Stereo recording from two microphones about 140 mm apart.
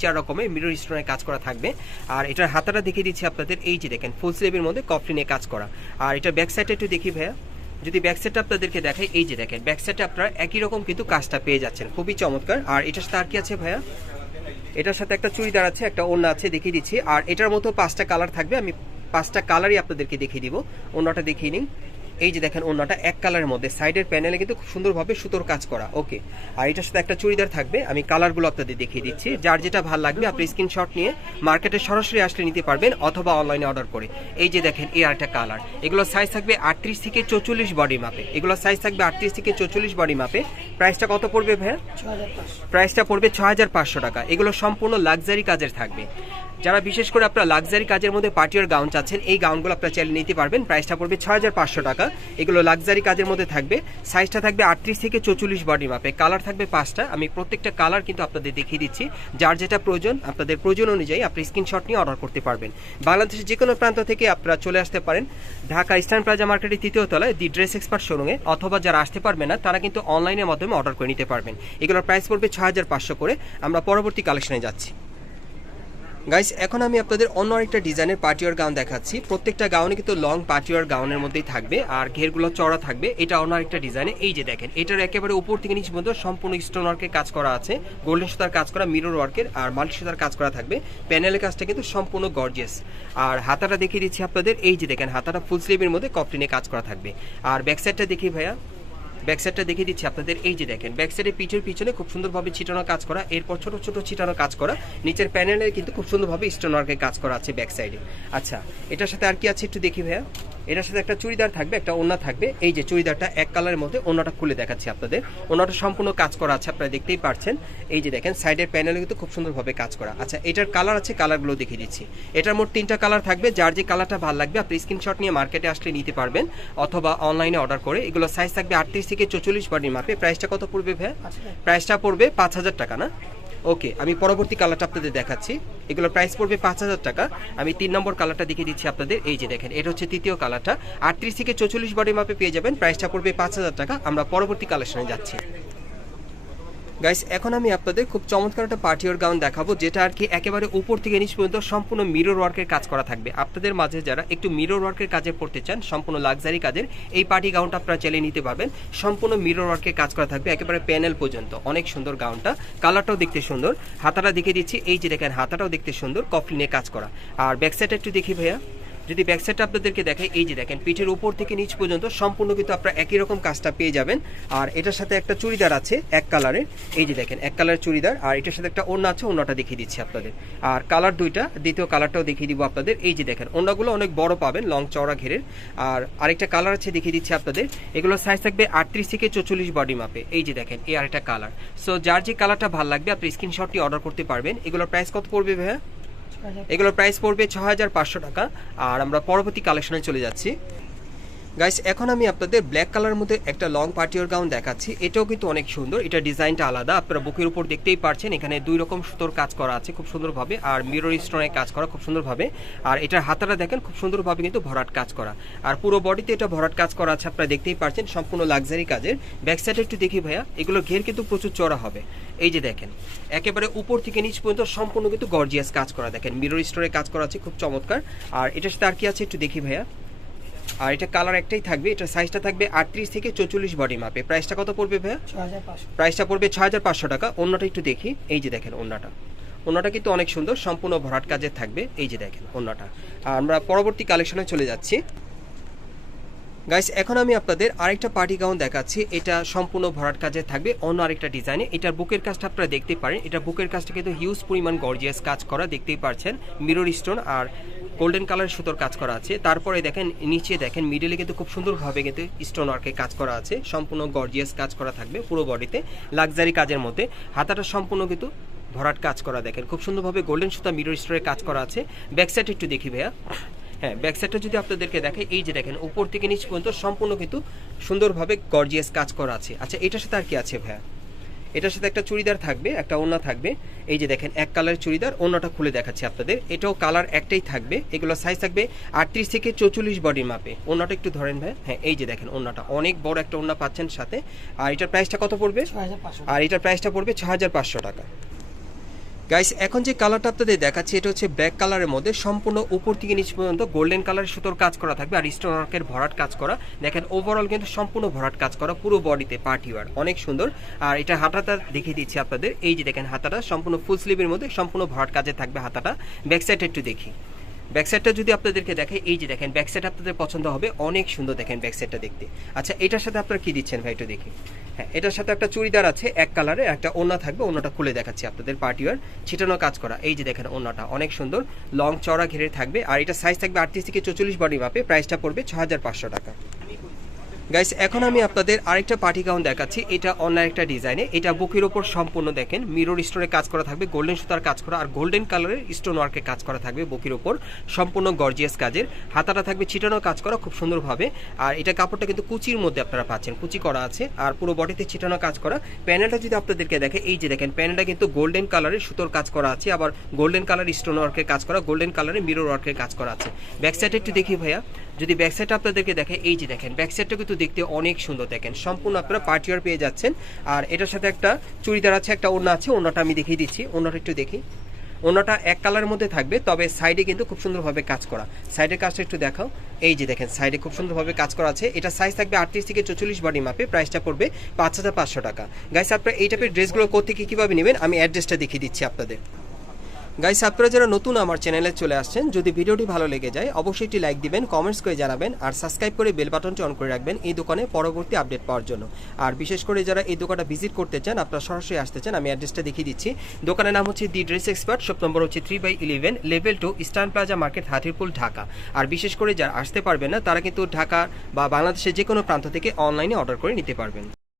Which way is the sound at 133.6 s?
15° left (ahead or behind).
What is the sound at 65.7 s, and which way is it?
Speech, 10° right (ahead or behind).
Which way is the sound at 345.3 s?
Centre (ahead or behind).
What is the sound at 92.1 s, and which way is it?
A man's voice, centre (ahead or behind).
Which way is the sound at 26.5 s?
20° right (ahead or behind).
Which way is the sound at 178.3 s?
10° right (ahead or behind).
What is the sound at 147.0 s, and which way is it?
Speech, 5° left (ahead or behind).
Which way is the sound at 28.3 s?
Centre (ahead or behind).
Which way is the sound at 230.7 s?
5° right (ahead or behind).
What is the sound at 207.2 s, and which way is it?
Speech, centre (ahead or behind).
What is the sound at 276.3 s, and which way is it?
Speech, centre (ahead or behind).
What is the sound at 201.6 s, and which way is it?
Speech, centre (ahead or behind).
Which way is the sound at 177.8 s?
20° right (ahead or behind).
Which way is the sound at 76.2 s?
Centre (ahead or behind).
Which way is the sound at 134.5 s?
10° left (ahead or behind).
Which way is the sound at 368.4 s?
Centre (ahead or behind).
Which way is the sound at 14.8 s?
10° right (ahead or behind).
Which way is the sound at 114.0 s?
10° right (ahead or behind).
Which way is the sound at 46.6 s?
5° right (ahead or behind).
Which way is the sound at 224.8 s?
10° left (ahead or behind).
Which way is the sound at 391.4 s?
Centre (ahead or behind).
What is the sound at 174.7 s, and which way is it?
Speech, 25° right (ahead or behind).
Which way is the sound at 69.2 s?
Centre (ahead or behind).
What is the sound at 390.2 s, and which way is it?
Speech, centre (ahead or behind).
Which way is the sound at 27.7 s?
15° right (ahead or behind).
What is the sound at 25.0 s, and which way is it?
Speech, centre (ahead or behind).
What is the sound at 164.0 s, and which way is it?
Speech, centre (ahead or behind).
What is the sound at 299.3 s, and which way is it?
Speech, centre (ahead or behind).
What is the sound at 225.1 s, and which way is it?
Speech, centre (ahead or behind).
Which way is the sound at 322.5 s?
Centre (ahead or behind).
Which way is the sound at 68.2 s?
10° right (ahead or behind).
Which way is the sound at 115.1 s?
10° right (ahead or behind).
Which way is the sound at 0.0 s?
Centre (ahead or behind).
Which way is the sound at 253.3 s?
Centre (ahead or behind).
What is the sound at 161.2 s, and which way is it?
Speech, centre (ahead or behind).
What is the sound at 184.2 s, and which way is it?
Speech, 5° right (ahead or behind).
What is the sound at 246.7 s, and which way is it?
Speech, centre (ahead or behind).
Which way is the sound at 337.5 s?
Centre (ahead or behind).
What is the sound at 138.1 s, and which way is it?
Speech, 10° right (ahead or behind).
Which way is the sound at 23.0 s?
5° right (ahead or behind).